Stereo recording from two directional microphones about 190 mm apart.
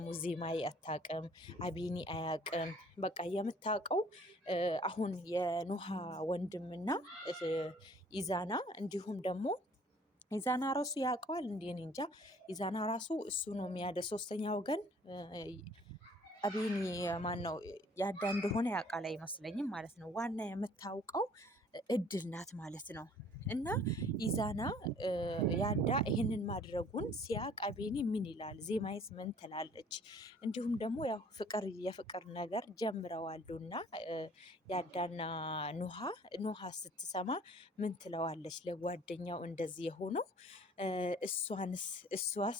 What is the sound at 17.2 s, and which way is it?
Speech, 30° left (ahead or behind).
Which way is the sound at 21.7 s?
20° left (ahead or behind).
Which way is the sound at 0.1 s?
30° left (ahead or behind).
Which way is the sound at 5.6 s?
25° left (ahead or behind).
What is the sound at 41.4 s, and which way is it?
Speech, 40° left (ahead or behind).